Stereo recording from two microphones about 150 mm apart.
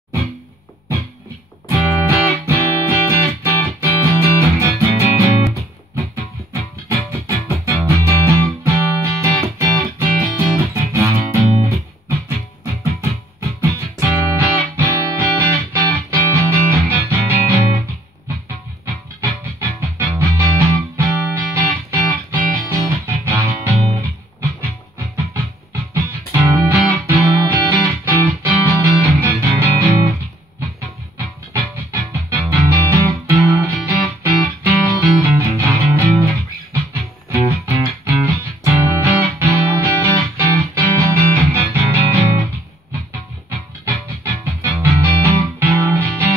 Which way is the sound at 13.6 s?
20° right (ahead or behind).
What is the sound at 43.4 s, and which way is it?
Music, 15° right (ahead or behind).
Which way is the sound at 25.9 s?
15° right (ahead or behind).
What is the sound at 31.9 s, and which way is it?
Music, 15° right (ahead or behind).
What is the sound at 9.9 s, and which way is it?
Music, 15° right (ahead or behind).